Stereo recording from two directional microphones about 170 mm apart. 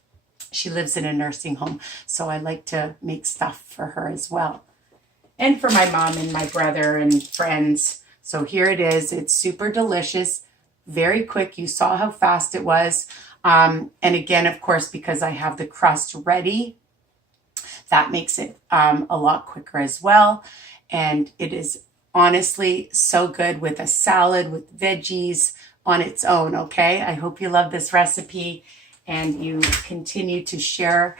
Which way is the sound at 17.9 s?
15° right (ahead or behind).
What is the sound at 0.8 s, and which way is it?
Speech, 10° right (ahead or behind).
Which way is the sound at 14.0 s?
10° right (ahead or behind).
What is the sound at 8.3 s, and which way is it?
Speech, 15° right (ahead or behind).